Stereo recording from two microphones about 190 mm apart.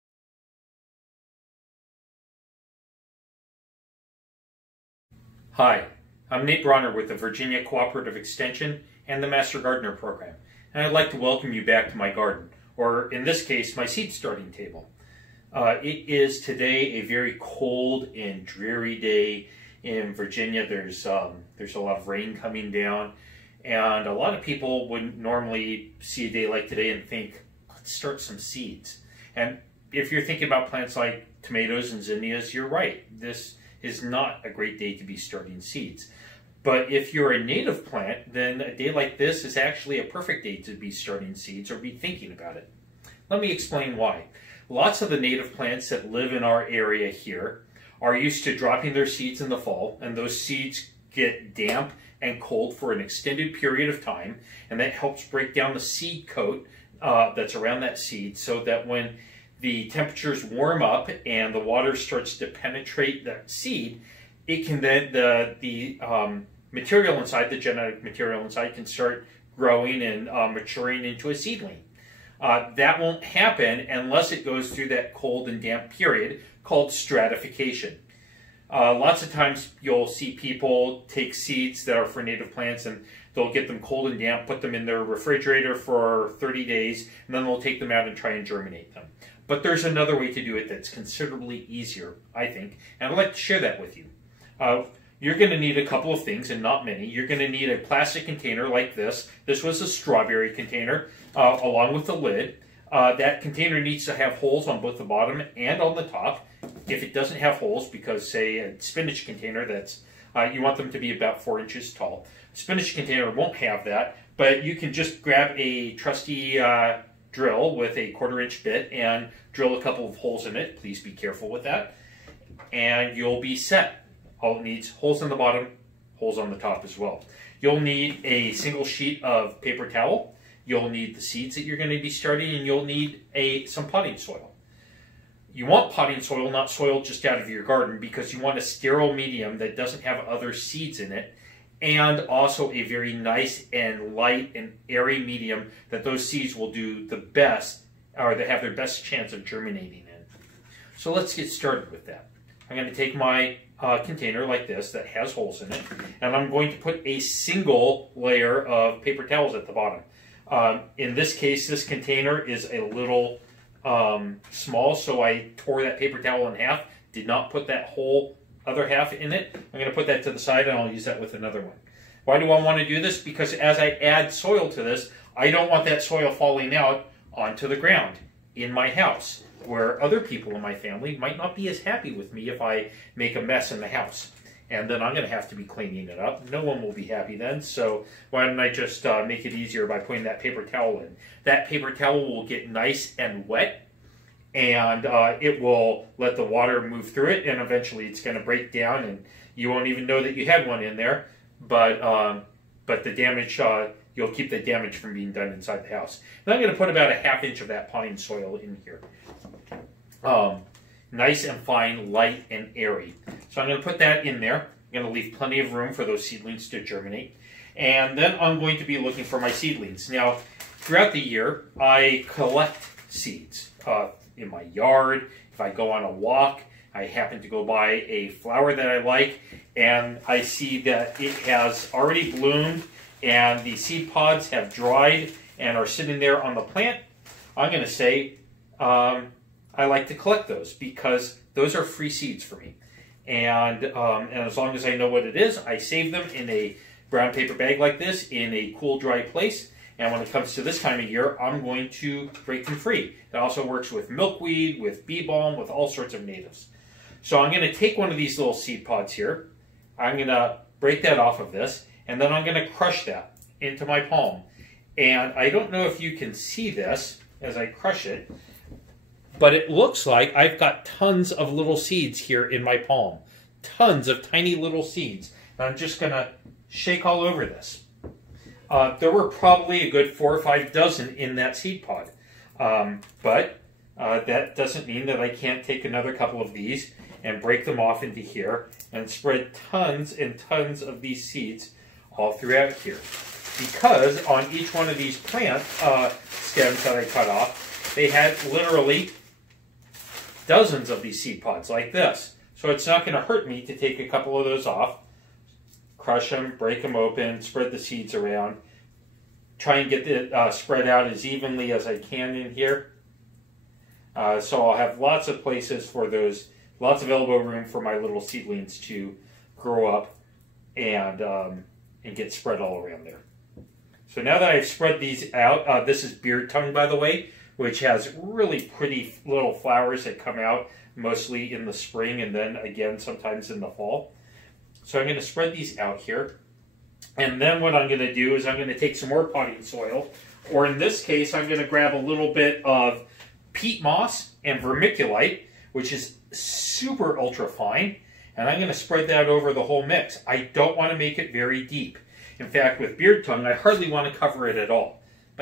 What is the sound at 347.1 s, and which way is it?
Speech, 15° left (ahead or behind).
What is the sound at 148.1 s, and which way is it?
Speech, 10° left (ahead or behind).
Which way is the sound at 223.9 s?
10° left (ahead or behind).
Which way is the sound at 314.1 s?
10° left (ahead or behind).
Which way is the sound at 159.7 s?
10° left (ahead or behind).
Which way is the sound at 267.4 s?
15° left (ahead or behind).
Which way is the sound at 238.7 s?
10° left (ahead or behind).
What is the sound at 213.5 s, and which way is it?
Speech, 10° left (ahead or behind).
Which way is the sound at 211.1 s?
10° left (ahead or behind).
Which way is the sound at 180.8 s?
10° left (ahead or behind).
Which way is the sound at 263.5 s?
5° left (ahead or behind).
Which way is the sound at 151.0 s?
10° left (ahead or behind).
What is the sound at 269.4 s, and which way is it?
Speech, 30° left (ahead or behind).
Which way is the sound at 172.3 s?
10° left (ahead or behind).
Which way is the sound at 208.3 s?
5° left (ahead or behind).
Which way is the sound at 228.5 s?
10° left (ahead or behind).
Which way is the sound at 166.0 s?
10° left (ahead or behind).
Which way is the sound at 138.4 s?
10° left (ahead or behind).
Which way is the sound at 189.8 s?
10° left (ahead or behind).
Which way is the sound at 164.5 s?
10° left (ahead or behind).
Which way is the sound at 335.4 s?
10° left (ahead or behind).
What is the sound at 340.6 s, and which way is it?
Speech, 10° left (ahead or behind).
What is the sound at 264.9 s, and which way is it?
Speech, 10° left (ahead or behind).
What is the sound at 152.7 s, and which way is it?
Speech, 10° left (ahead or behind).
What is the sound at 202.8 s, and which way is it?
Speech, 10° left (ahead or behind).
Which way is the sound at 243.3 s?
10° left (ahead or behind).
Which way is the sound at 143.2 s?
10° left (ahead or behind).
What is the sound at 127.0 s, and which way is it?
Speech, 5° left (ahead or behind).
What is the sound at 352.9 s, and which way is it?
Speech, 10° left (ahead or behind).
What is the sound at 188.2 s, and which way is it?
Speech, 10° left (ahead or behind).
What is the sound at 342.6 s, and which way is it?
Speech, 10° left (ahead or behind).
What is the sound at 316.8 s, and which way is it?
Speech, 10° left (ahead or behind).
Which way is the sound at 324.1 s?
10° left (ahead or behind).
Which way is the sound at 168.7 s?
10° left (ahead or behind).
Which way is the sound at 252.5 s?
5° left (ahead or behind).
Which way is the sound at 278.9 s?
15° left (ahead or behind).